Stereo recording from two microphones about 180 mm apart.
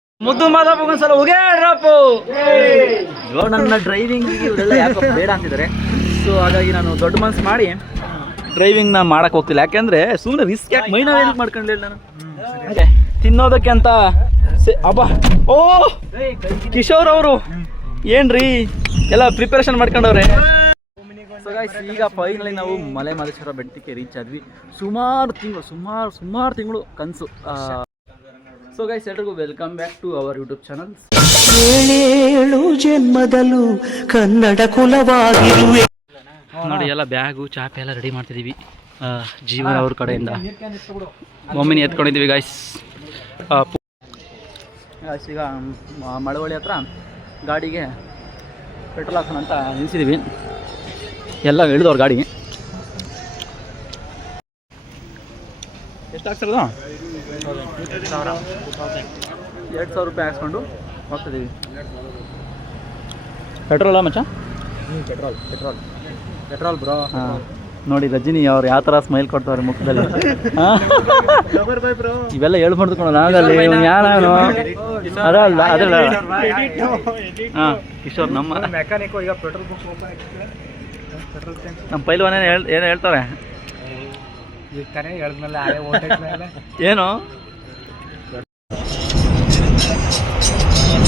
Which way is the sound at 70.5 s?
30° left (ahead or behind).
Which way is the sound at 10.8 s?
35° left (ahead or behind).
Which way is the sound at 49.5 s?
30° left (ahead or behind).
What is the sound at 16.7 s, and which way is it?
Speech, 10° left (ahead or behind).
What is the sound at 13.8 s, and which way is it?
Speech, 25° left (ahead or behind).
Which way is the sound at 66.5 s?
15° right (ahead or behind).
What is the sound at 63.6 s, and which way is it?
Speech, 35° left (ahead or behind).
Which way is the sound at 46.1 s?
15° left (ahead or behind).